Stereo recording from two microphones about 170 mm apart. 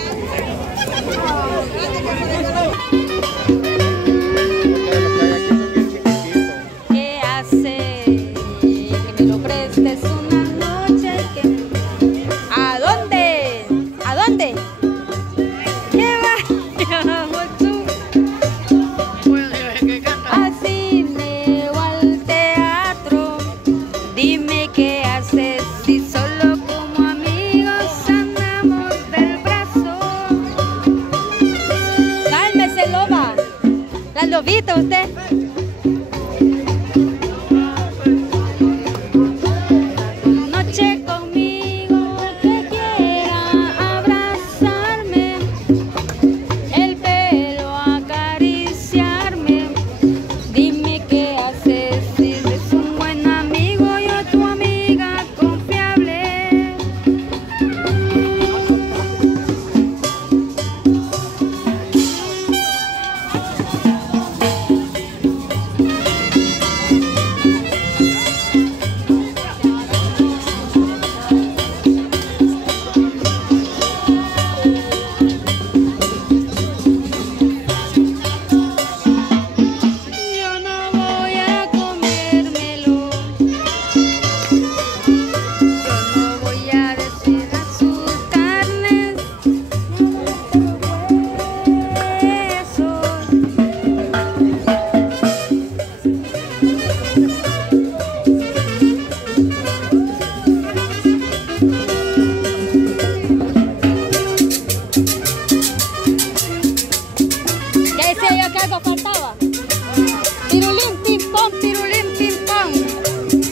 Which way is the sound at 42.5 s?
30° left (ahead or behind).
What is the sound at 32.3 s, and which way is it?
Music, 30° left (ahead or behind).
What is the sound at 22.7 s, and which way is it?
Music, 5° left (ahead or behind).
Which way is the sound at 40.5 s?
15° left (ahead or behind).